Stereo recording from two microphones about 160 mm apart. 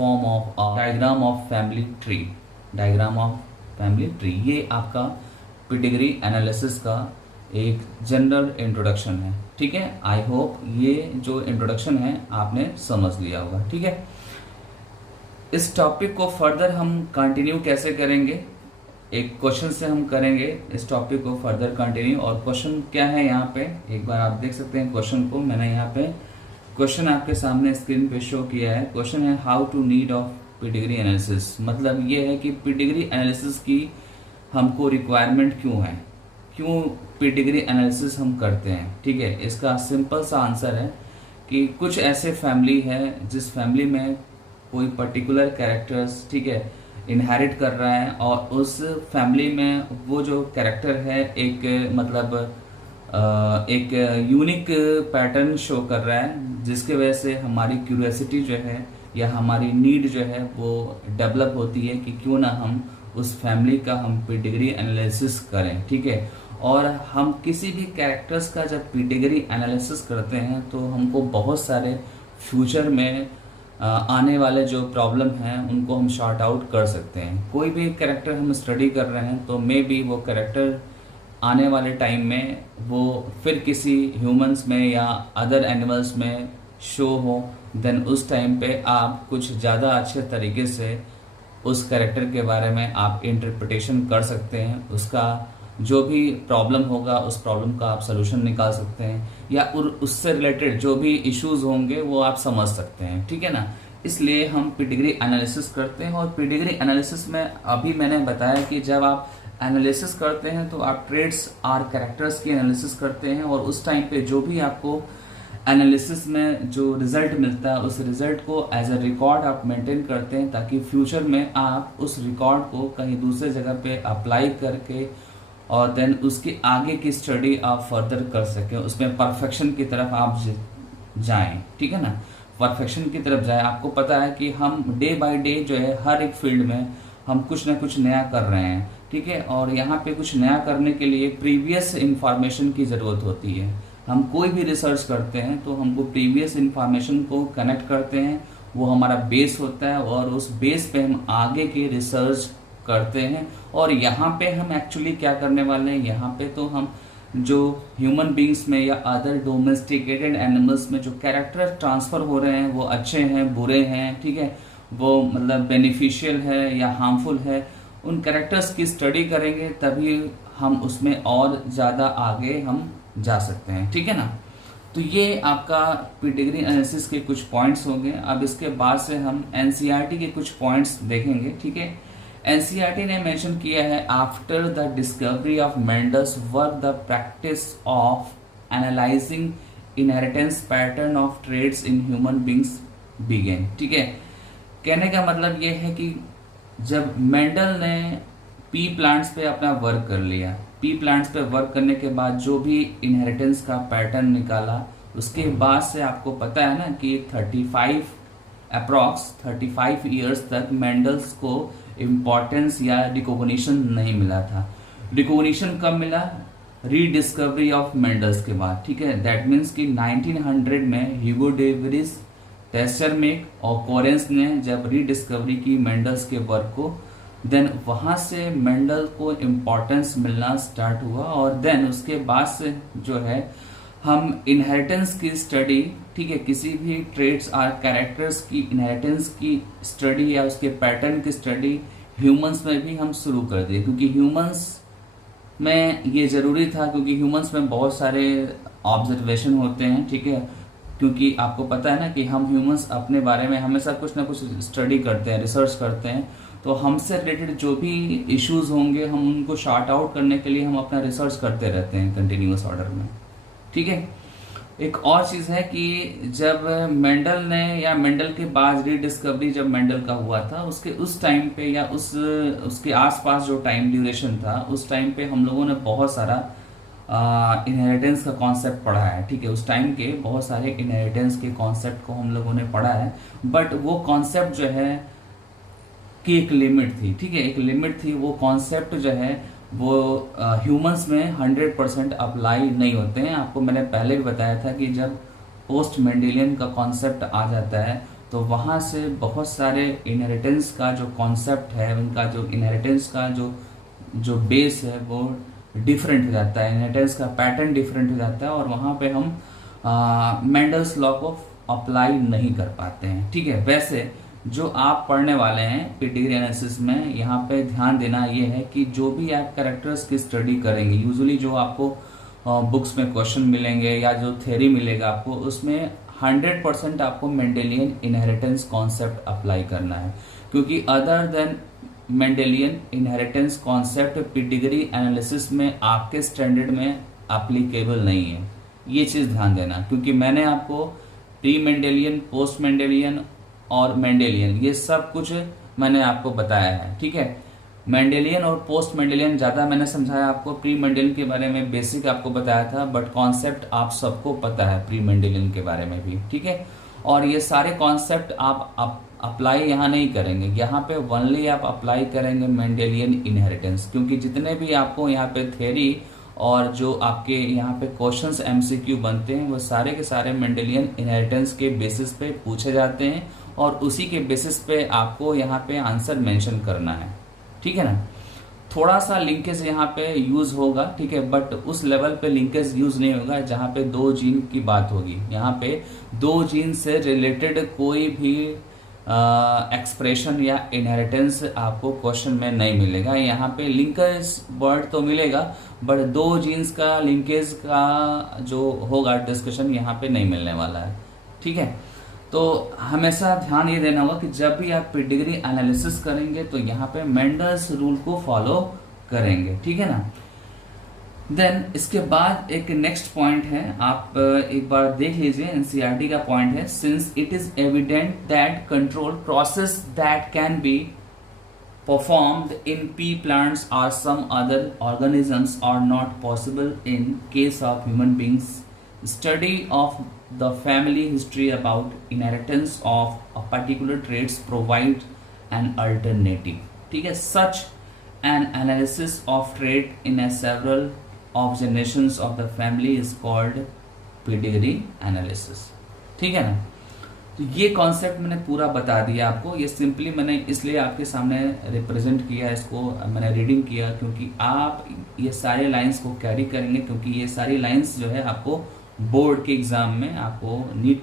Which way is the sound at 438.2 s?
45° right (ahead or behind).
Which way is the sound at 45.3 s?
40° right (ahead or behind).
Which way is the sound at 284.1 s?
40° right (ahead or behind).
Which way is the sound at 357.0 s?
40° right (ahead or behind).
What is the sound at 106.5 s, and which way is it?
Speech, 20° right (ahead or behind).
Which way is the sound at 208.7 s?
40° right (ahead or behind).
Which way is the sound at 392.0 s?
35° right (ahead or behind).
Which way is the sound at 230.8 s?
35° right (ahead or behind).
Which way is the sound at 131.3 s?
40° right (ahead or behind).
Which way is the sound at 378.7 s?
35° right (ahead or behind).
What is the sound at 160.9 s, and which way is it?
Speech, 40° right (ahead or behind).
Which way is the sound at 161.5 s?
40° right (ahead or behind).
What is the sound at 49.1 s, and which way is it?
Speech, 40° right (ahead or behind).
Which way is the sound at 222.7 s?
35° right (ahead or behind).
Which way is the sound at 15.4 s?
45° right (ahead or behind).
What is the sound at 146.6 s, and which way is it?
Speech, 40° right (ahead or behind).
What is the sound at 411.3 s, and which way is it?
Speech, 40° right (ahead or behind).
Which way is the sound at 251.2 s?
35° right (ahead or behind).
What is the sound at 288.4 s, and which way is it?
Speech, 35° right (ahead or behind).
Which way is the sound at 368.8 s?
40° right (ahead or behind).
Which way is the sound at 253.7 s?
30° right (ahead or behind).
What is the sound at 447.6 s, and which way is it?
Speech, 40° right (ahead or behind).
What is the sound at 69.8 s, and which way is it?
A man's voice, 40° right (ahead or behind).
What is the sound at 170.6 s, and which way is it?
Speech, 40° right (ahead or behind).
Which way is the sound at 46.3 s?
40° right (ahead or behind).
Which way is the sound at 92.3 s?
40° right (ahead or behind).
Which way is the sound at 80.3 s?
45° right (ahead or behind).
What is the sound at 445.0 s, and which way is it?
Speech, 35° right (ahead or behind).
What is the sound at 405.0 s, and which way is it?
Speech, 30° right (ahead or behind).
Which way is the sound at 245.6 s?
35° right (ahead or behind).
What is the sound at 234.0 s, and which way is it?
Speech, 40° right (ahead or behind).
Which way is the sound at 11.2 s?
40° right (ahead or behind).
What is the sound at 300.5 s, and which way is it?
Speech, 35° right (ahead or behind).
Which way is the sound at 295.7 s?
35° right (ahead or behind).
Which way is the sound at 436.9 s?
40° right (ahead or behind).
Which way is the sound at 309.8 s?
35° right (ahead or behind).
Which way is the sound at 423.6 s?
30° right (ahead or behind).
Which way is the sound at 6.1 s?
35° right (ahead or behind).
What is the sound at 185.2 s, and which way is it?
Speech, 40° right (ahead or behind).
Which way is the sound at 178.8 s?
40° right (ahead or behind).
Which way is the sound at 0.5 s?
35° right (ahead or behind).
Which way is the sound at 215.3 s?
35° right (ahead or behind).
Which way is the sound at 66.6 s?
45° right (ahead or behind).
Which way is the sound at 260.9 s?
35° right (ahead or behind).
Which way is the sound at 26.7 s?
50° right (ahead or behind).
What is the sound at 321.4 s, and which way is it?
Speech, 35° right (ahead or behind).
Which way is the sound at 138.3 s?
40° right (ahead or behind).